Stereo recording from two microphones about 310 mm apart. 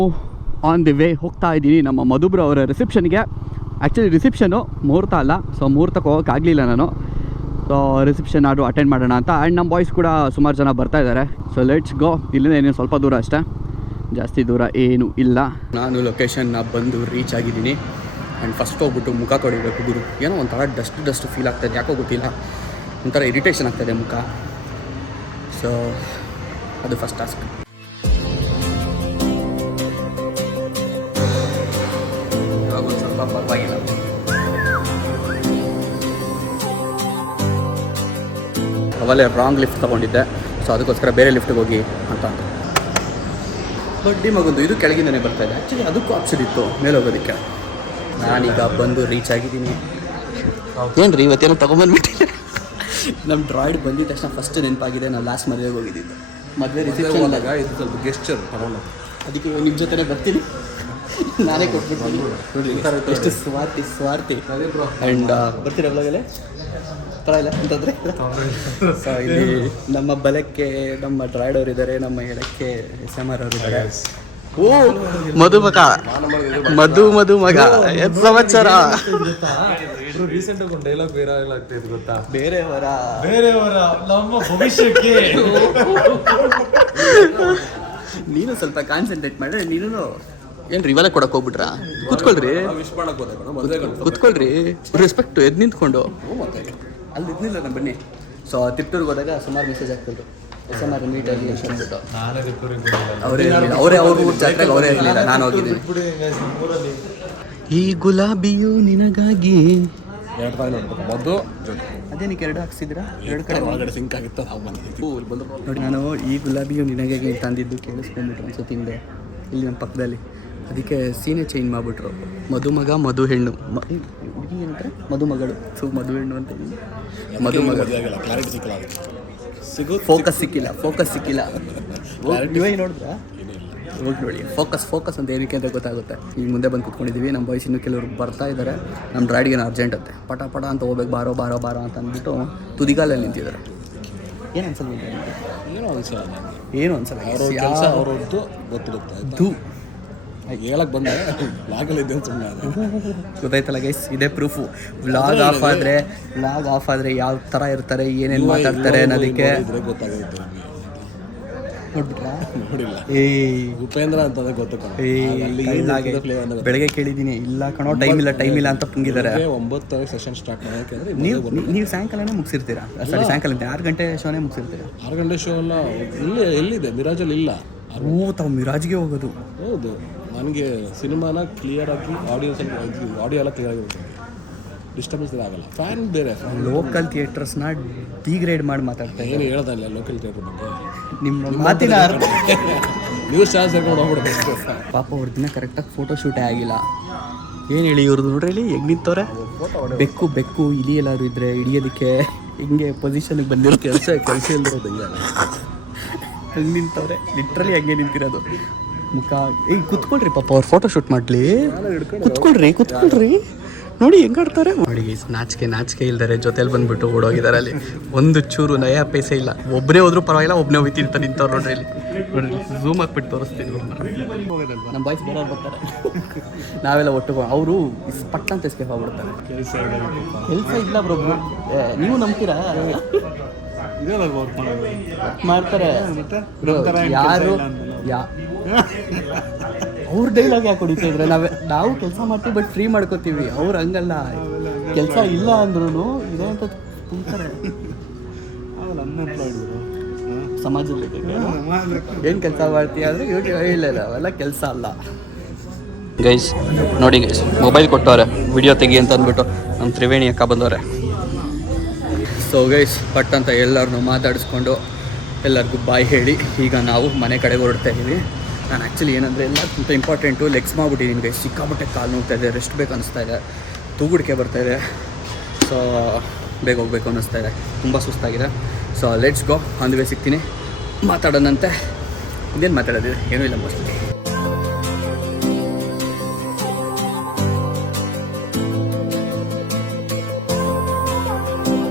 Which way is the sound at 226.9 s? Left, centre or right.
Centre.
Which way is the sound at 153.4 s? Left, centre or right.
Centre.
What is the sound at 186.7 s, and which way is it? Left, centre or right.
Speech, centre.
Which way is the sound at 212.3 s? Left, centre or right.
Right.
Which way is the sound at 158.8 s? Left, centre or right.
Centre.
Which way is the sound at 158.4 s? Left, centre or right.
Left.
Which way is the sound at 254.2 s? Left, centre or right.
Centre.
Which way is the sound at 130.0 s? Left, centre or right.
Centre.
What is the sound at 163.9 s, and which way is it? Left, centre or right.
A man's voice, left.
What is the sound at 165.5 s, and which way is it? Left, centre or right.
A man's voice, left.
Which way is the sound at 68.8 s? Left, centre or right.
Left.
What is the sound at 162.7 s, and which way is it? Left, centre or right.
A man's voice, centre.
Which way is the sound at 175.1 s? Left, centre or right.
Left.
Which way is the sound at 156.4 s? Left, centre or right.
Centre.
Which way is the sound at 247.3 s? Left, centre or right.
Centre.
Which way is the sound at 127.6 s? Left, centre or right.
Left.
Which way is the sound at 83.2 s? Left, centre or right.
Left.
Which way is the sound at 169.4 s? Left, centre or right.
Left.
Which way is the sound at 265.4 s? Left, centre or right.
Centre.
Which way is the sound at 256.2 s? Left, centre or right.
Centre.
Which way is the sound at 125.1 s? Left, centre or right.
Centre.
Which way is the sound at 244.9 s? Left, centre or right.
Right.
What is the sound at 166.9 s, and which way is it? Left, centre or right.
A man's voice, centre.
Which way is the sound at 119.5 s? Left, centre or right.
Centre.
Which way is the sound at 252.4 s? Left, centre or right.
Centre.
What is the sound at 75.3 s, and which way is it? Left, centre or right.
A man's voice, centre.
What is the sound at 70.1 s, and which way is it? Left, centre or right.
Speech, centre.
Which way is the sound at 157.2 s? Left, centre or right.
Centre.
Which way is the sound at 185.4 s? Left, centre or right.
Left.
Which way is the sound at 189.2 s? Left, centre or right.
Left.